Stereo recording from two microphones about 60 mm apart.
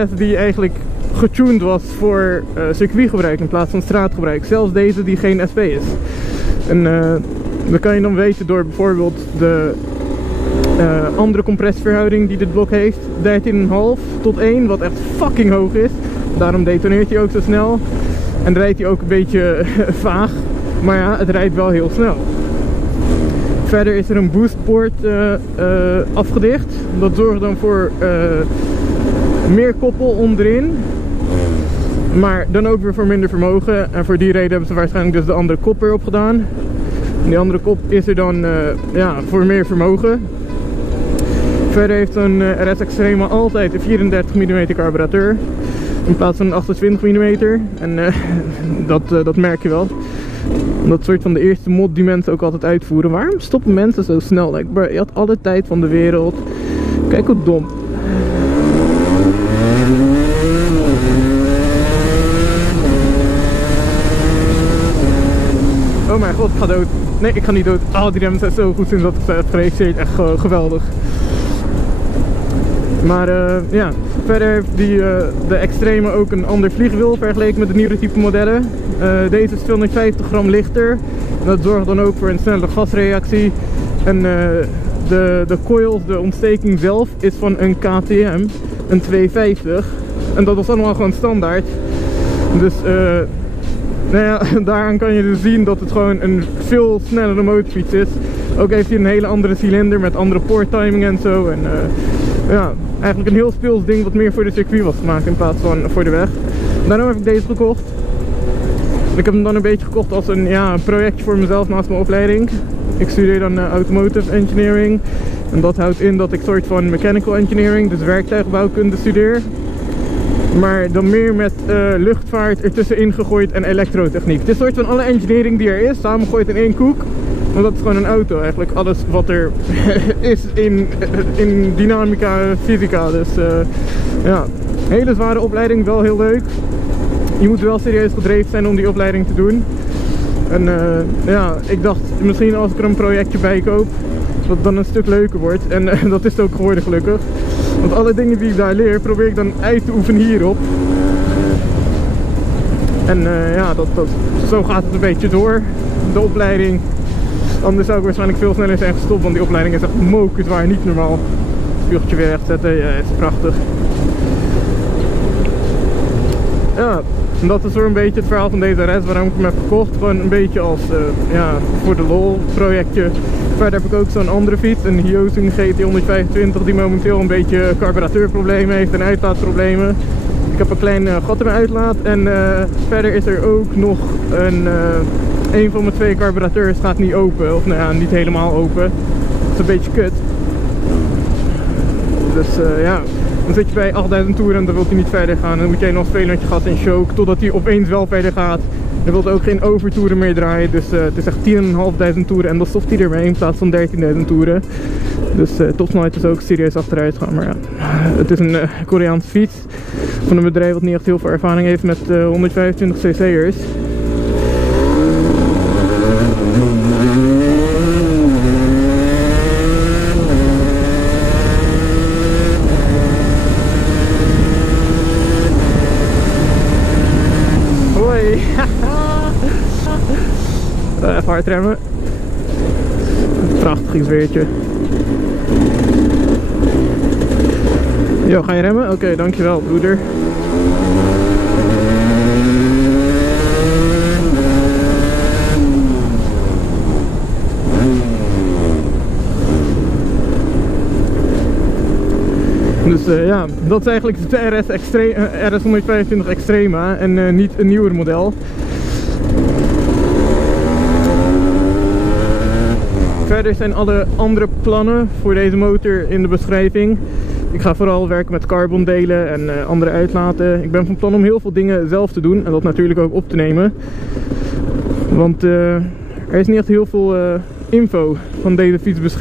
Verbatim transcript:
Die eigenlijk getuned was voor uh, circuitgebruik in plaats van straatgebruik. Zelfs deze die geen S P is. En uh, dat kan je dan weten door bijvoorbeeld de uh, andere compressieverhouding die dit blok heeft. dertien komma vijf tot één, wat echt fucking hoog is. Daarom detoneert hij ook zo snel. En rijdt hij ook een beetje vaag. Maar ja, het rijdt wel heel snel. Verder is er een boostpoort uh, uh, afgedicht. Dat zorgt dan voor uh, meer koppel onderin. Maar dan ook weer voor minder vermogen. En voor die reden hebben ze waarschijnlijk dus de andere kop erop gedaan. En die andere kop is er dan uh, ja, voor meer vermogen. Verder heeft een uh, R S Extrema altijd een vierendertig millimeter carburateur. In plaats van een achtentwintig millimeter. En uh, dat, uh, dat merk je wel. Dat is soort van de eerste mod die mensen ook altijd uitvoeren. Waarom stoppen mensen zo snel? Like, bro, je had alle tijd van de wereld. Kijk hoe dom. Oh mijn god, ik ga dood. Nee, ik ga niet dood. Oh, die remmen zijn zo goed sinds dat ik ze heb geregistreerd. Echt uh, geweldig. Maar uh, ja, verder heeft die, uh, de Extrema ook een ander vliegwiel vergeleken met de nieuwe type modellen. Uh, deze is tweehonderdvijftig gram lichter. En dat zorgt dan ook voor een snelle gasreactie. En uh, de, de coils, de ontsteking zelf, is van een K T M, een tweehonderdvijftig. En dat was allemaal gewoon standaard. Dus uh, nou ja, daaraan kan je dus zien dat het gewoon een veel snellere motorfiets is. Ook heeft hij een hele andere cilinder met andere poorttiming en zo. En, uh, ja, eigenlijk een heel speels ding wat meer voor de circuit was gemaakt in plaats van voor de weg. Daarom heb ik deze gekocht. Ik heb hem dan een beetje gekocht als een ja, projectje voor mezelf naast mijn opleiding. Ik studeer dan uh, automotive engineering. En dat houdt in dat ik soort van mechanical engineering, dus werktuigbouwkunde studeer. Maar dan meer met uh, luchtvaart ertussenin gegooid en elektrotechniek. Het is soort van alle engineering die er is, samengegooid in één koek. Want dat is gewoon een auto eigenlijk. Alles wat er is in, in dynamica, fysica. Dus uh, ja, hele zware opleiding, wel heel leuk. Je moet wel serieus gedreven zijn om die opleiding te doen. En uh, ja, ik dacht misschien als ik er een projectje bij koop, dat het dan een stuk leuker wordt. En uh, dat is het ook geworden gelukkig. Want alle dingen die ik daar leer, probeer ik dan uit te oefenen hierop. En uh, ja, dat, dat, zo gaat het een beetje door, de opleiding. Anders zou ik waarschijnlijk veel sneller zijn gestopt, want die opleiding is echt mokerzwaar, niet normaal. Spiegeltje weer rechtzetten, ja, is prachtig. Ja, en dat is zo een beetje het verhaal van deze R S, waarom ik hem heb gekocht. Gewoon een beetje als, uh, ja, voor de lol projectje. Verder heb ik ook zo'n andere fiets, een Hyosung G T honderdvijfentwintig, die momenteel een beetje carburateurproblemen heeft en uitlaatproblemen. Ik heb een klein uh, gat in mijn uitlaat en uh, verder is er ook nog een... Uh, Een van mijn twee carburateurs gaat niet open, of nou ja, niet helemaal open. Dat is een beetje kut. Dus uh, ja, dan zit je bij achtduizend toeren en dan wilt hij niet verder gaan. Dan moet jij nog spelen met je gas in choke, totdat hij opeens wel verder gaat. Dan wilt ook geen overtoeren meer draaien, dus uh, het is echt tien vijfduizend toeren en dan stopt hij ermee in plaats van dertienduizend toeren. Dus uh, topsnelheid is ook serieus achteruit gaan, maar ja, het is een uh, Koreaanse fiets van een bedrijf wat niet echt heel veel ervaring heeft met uh, honderdvijfentwintig cc'ers. Even hard remmen. Prachtig weertje. Yo, ga je remmen? Oké, okay, dankjewel broeder. Dus uh, ja, dat is eigenlijk de R S, Extre R S honderdvijfentwintig Extrema en uh, niet een nieuwer model. Verder zijn alle andere plannen voor deze motor in de beschrijving. Ik ga vooral werken met carbon delen en uh, andere uitlaten. Ik ben van plan om heel veel dingen zelf te doen en dat natuurlijk ook op te nemen. Want uh, er is niet echt heel veel uh, info van deze fiets beschikbaar.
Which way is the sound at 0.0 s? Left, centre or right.
Centre.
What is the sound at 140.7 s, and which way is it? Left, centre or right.
Speech, centre.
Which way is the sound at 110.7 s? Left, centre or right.
Centre.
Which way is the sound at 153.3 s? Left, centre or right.
Centre.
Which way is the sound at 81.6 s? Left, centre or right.
Centre.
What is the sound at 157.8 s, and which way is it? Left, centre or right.
Speech, centre.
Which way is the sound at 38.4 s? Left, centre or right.
Centre.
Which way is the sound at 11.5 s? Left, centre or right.
Centre.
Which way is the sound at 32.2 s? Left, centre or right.
Centre.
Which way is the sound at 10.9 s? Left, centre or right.
Left.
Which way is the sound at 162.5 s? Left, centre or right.
Centre.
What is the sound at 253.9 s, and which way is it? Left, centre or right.
Speech, centre.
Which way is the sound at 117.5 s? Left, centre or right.
Centre.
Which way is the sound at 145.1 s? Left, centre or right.
Centre.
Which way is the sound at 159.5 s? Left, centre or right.
Centre.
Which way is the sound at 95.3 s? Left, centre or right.
Centre.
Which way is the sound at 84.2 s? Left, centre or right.
Centre.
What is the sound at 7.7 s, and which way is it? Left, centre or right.
Speech, centre.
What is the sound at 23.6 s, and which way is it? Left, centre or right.
Speech, centre.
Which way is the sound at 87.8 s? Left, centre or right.
Centre.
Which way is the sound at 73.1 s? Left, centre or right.
Centre.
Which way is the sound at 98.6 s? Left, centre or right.
Left.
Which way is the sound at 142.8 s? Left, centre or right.
Centre.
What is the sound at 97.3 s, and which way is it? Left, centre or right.
Speech, centre.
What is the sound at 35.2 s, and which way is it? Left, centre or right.
Speech, left.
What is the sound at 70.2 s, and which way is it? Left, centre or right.
Speech, left.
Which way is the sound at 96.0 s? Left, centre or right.
Left.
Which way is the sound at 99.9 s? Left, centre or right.
Centre.